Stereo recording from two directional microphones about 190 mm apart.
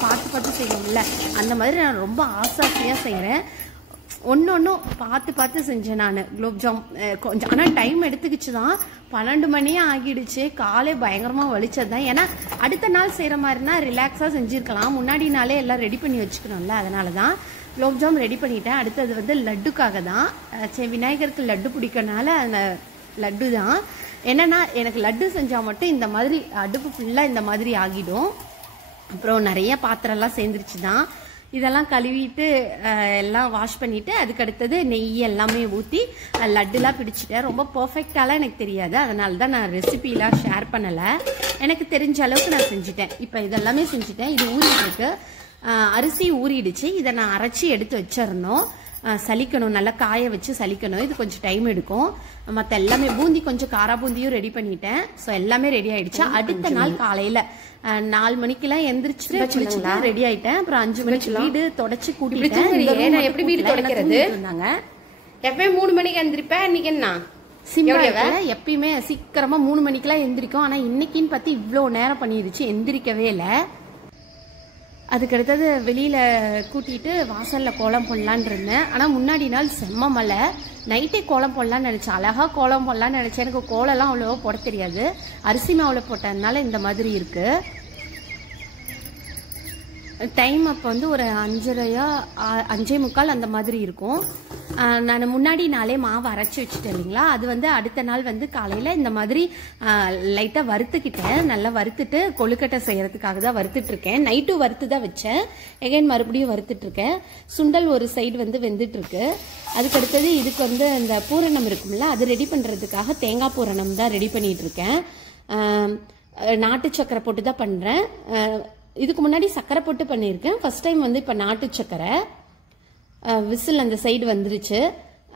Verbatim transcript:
பார்த்து பார்த்து செய்வோம்ல, அந்த மாதிரி நான் ரொம்ப ஆசாசியாக செய்கிறேன். ஒன்று ஒன்றும் பார்த்து பார்த்து செஞ்சேன் நான் குலோப்ஜாம். கொஞ்சம் ஆனால் டைம் எடுத்துக்கிச்சு தான். பன்னெண்டு மணியே ஆகிடுச்சு. காலே பயங்கரமாக வலிச்சது தான். ஏன்னா அடுத்த நாள் செய்கிற மாதிரினா ரிலாக்ஸாக செஞ்சுருக்கலாம். முன்னாடி நாளே எல்லாம் ரெடி பண்ணி வச்சுக்கணும்ல, அதனால தான் குலோப்ஜாம் ரெடி பண்ணிட்டேன். அடுத்தது வந்து லட்டுக்காக தான். சரி, விநாயகருக்கு லட்டு பிடிக்கனால அந்த லட்டு தான். என்னென்னா எனக்கு லட்டு செஞ்சால் மட்டும் இந்த மாதிரி அடுப்பு ஃபுல்லாக இந்த மாதிரி ஆகிடும். அப்புறம் நிறைய பாத்திரம்லாம் சேர்ந்துருச்சு தான். இதெல்லாம் கழுவிட்டு எல்லாம் வாஷ் பண்ணிவிட்டு அதுக்கு அடுத்தது நெய் எல்லாமே ஊற்றி லட்டுலாம் பிடிச்சிட்டேன். ரொம்ப பர்ஃபெக்டாலாம் எனக்கு தெரியாது, அதனால தான் நான் ரெசிபிலாம் ஷேர் பண்ணலை. எனக்கு தெரிஞ்ச அளவுக்கு நான் செஞ்சுட்டேன். இப்போ இதெல்லாமே செஞ்சுட்டேன். இது ஊறிட்டுருக்கு. அரிசி ஊறிடுச்சு. இதை நான் அரைச்சி எடுத்து வச்சிடணும். சலிக்கணும், நல்லா காய வச்சு சலிக்கணும். இது கொஞ்சம் டைம் எடுக்கும். மற்ற எல்லாமே பூந்தி கொஞ்சம் காரா பூந்தியும் ரெடி பண்ணிட்டேன். ஸோ எல்லாமே ரெடி ஆயிடுச்சு. அடுத்த நாள் காலையில் நாலு மணிக்கெல்லாம் எந்திரிச்சு ரெடி ஆயிட்டேன். அப்புறம் அஞ்சு மணிக்கு வீடு தொடச்சி கூட்டிட்டேன். எப்படி வீடு தொடக்கிறது இருந்தாங்க. எப்பயும் மூணு மணிக்கு எந்திரிப்பேன். இன்னைக்கு என்ன எப்பயுமே சீக்கிரமா மூணு மணிக்கெல்லாம் எந்திரிக்கும். ஆனா இன்னைக்குன்னு பார்த்து இவ்வளோ நேரம் பண்ணிடுச்சு, எந்திரிக்கவே இல்லை. அதுக்கடுத்தது வெளியில் கூட்டிகிட்டு வாசலில் கோலம் போடலான் இருந்தேன். ஆனால் முன்னாடி நாள் செம்ம மழை. நைட்டே கோலம் போடலான்னு நினச்சேன். அழகாக கோலம் போடலான்னு நினச்சேன். எனக்கு கோலம்லாம் அவ்வளோவா போட தெரியாது. அரிசி மாவில் போட்டதுனால இந்த மாதிரி இருக்குது. டைம் அப்போ வந்து ஒரு அஞ்சரையா அஞ்சே முக்கால் அந்த மாதிரி இருக்கும். நான் முன்னாடி நாளே மாவு அரைச்சி வச்சுட்டேன் இல்லைங்களா. அது வந்து அடுத்த நாள் வந்து காலையில் இந்த மாதிரி லைட்டாக வறுத்துக்கிட்டேன். நல்லா வறுத்துட்டு கொழுக்கட்டை செய்யறதுக்காக தான் வறுத்துட்டு இருக்கேன். நைட்டும் வறுத்து தான் வச்சேன். எகைன் மறுபடியும் வறுத்துட்டு இருக்கேன். சுண்டல் ஒரு சைடு வந்து வெந்துட்டு இருக்கு. அதுக்கடுத்தது இதுக்கு வந்து இந்த பூரணம் இருக்கும்ல, அது ரெடி பண்ணுறதுக்காக தேங்காய் பூரணம் தான் ரெடி பண்ணிட்டு இருக்கேன். நாட்டு சக்கரை போட்டு தான் பண்ணுறேன். இதுக்கு முன்னாடி சக்கரை போட்டு பண்ணியிருக்கேன். ஃபர்ஸ்ட் டைம் வந்து இப்போ நாட்டு சக்கரை. விசில் அந்த சைடு வந்துருச்சு.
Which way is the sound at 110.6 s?
30° right (ahead or behind).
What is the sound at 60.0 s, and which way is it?
A woman's voice, 30° right (ahead or behind).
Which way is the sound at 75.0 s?
30° right (ahead or behind).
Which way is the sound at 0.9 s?
35° right (ahead or behind).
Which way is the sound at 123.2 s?
30° right (ahead or behind).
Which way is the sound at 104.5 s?
30° right (ahead or behind).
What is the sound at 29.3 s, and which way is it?
Speech, 30° right (ahead or behind).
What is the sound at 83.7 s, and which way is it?
A woman's voice, 25° right (ahead or behind).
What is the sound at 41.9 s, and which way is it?
A woman's voice, 35° right (ahead or behind).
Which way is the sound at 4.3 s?
35° right (ahead or behind).